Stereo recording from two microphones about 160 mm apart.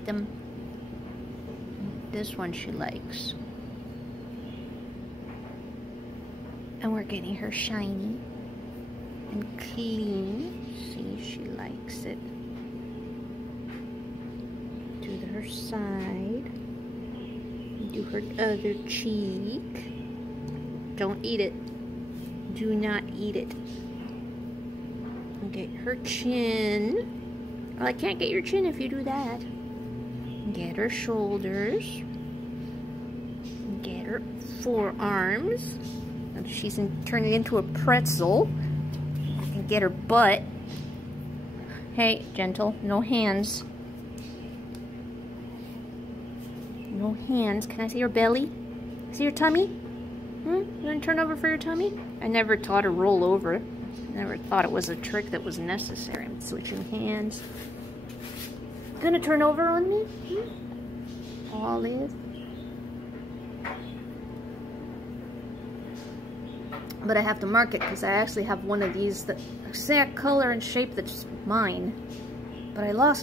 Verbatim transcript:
them. This one she likes. And we're getting her shiny and clean. See, she likes it. Do her side. Do her other cheek. Don't eat it. Do not eat it. Get her chin. Well, I can't get your chin if you do that. Get her shoulders. Get her forearms. And she's in, turning into a pretzel. And get her butt. Hey, gentle, no hands. No hands. Can I see your belly? See your tummy? Hmm? You want to turn over for your tummy? I never taught her roll over. Never thought it was a trick that was necessary. I'm switching hands. Gonna turn over on me? Hmm? Olive. But I have to mark it because I actually have one of these that exact color and shape that's mine. But I lost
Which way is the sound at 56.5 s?
15° right (ahead or behind).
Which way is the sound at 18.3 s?
10° right (ahead or behind).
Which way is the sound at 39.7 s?
10° left (ahead or behind).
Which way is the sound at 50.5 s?
5° left (ahead or behind).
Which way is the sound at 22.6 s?
5° right (ahead or behind).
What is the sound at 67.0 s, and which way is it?
A woman's voice, 20° right (ahead or behind).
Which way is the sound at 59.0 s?
15° right (ahead or behind).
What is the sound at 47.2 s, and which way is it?
Speech, 15° left (ahead or behind).